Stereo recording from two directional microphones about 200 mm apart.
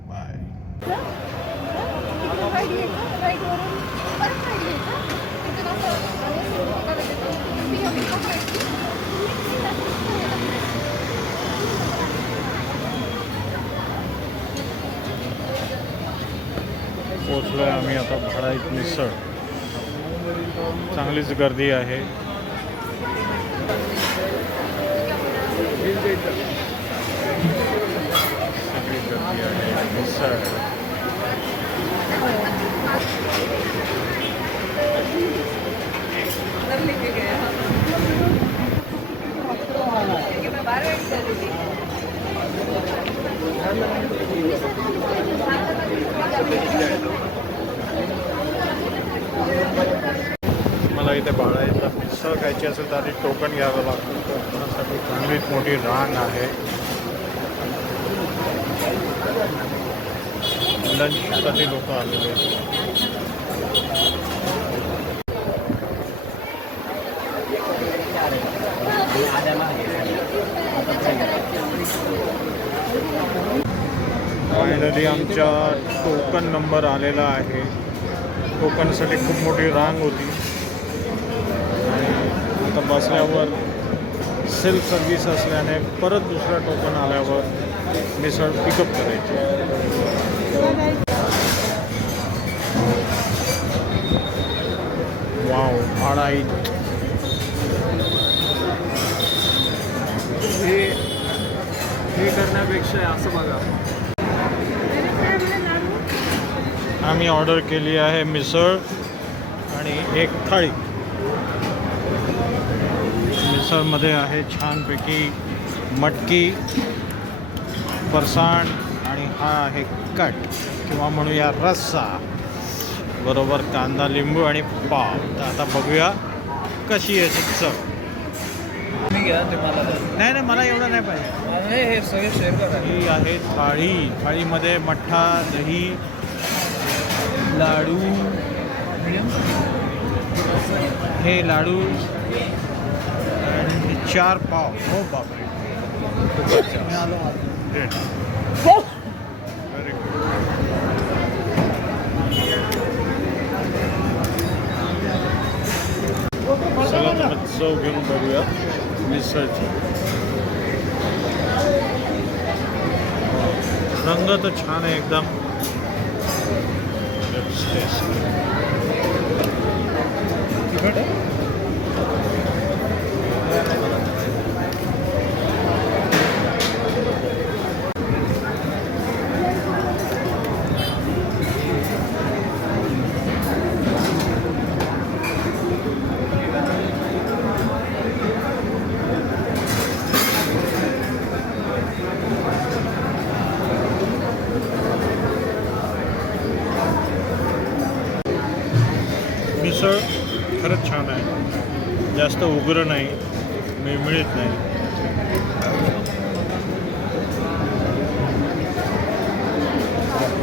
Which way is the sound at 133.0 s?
30° left (ahead or behind).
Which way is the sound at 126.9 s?
5° left (ahead or behind).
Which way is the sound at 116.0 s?
20° left (ahead or behind).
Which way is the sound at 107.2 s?
Centre (ahead or behind).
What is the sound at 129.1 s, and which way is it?
Speech, 45° right (ahead or behind).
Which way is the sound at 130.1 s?
35° left (ahead or behind).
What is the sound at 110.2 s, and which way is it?
Speech, 10° right (ahead or behind).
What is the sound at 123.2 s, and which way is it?
Speech, 5° left (ahead or behind).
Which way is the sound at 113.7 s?
20° left (ahead or behind).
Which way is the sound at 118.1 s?
25° left (ahead or behind).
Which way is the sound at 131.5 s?
50° right (ahead or behind).